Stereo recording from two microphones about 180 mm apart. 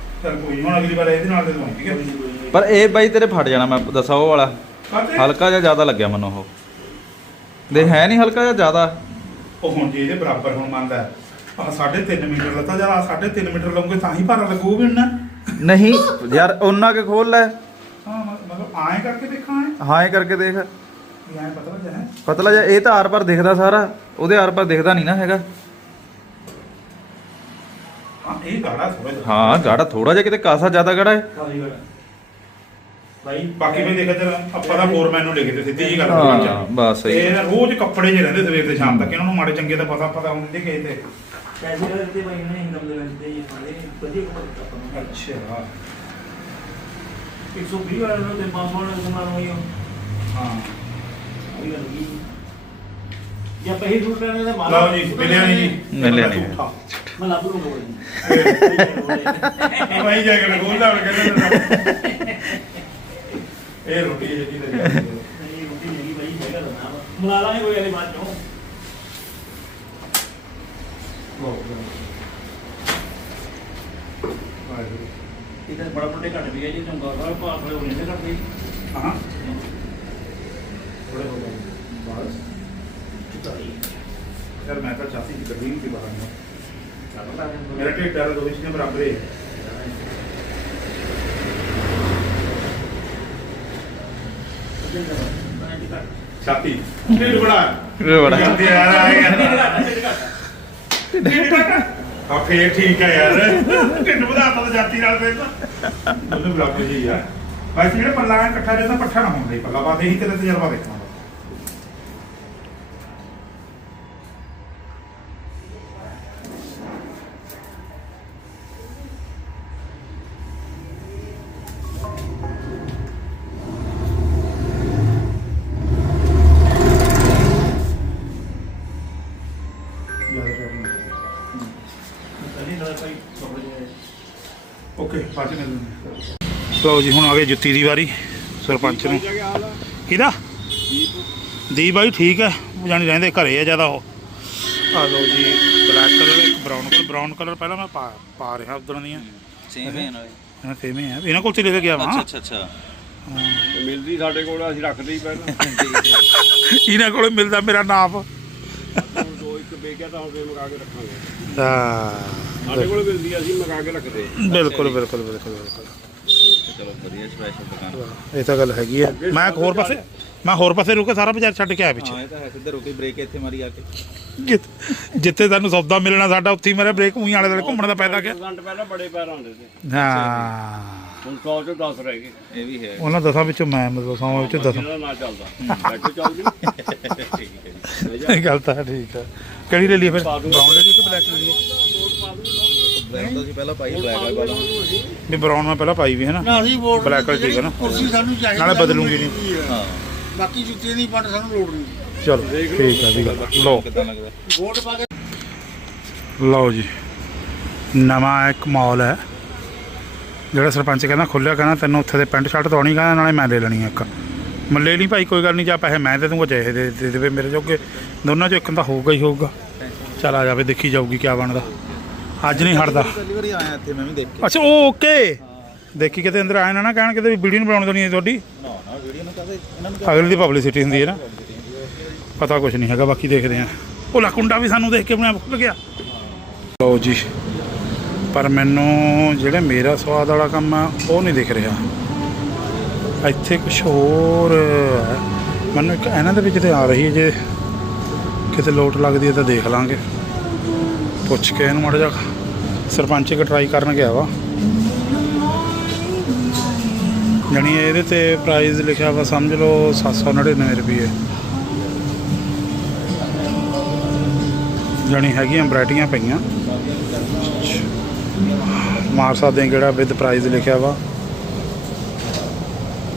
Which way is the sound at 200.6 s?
85° left.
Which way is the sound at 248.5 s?
25° left (ahead or behind).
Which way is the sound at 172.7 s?
50° left (ahead or behind).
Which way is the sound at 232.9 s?
35° left (ahead or behind).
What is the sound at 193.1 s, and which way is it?
Speech, 60° left (ahead or behind).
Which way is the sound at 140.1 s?
15° left (ahead or behind).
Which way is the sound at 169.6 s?
30° left (ahead or behind).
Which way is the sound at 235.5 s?
20° left (ahead or behind).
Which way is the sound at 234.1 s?
5° left (ahead or behind).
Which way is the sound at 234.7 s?
35° left (ahead or behind).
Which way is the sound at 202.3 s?
20° left (ahead or behind).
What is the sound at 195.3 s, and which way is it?
Speech, 15° left (ahead or behind).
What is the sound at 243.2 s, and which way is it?
Speech, 10° left (ahead or behind).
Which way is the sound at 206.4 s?
10° left (ahead or behind).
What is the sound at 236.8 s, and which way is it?
Speech, 5° left (ahead or behind).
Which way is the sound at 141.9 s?
10° left (ahead or behind).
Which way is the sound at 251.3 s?
15° left (ahead or behind).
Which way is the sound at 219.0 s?
35° left (ahead or behind).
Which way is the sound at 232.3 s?
5° left (ahead or behind).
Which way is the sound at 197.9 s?
90° left.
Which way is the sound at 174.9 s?
35° left (ahead or behind).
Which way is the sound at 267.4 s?
10° left (ahead or behind).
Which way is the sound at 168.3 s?
15° left (ahead or behind).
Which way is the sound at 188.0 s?
25° left (ahead or behind).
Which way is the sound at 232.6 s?
25° left (ahead or behind).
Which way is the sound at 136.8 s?
20° left (ahead or behind).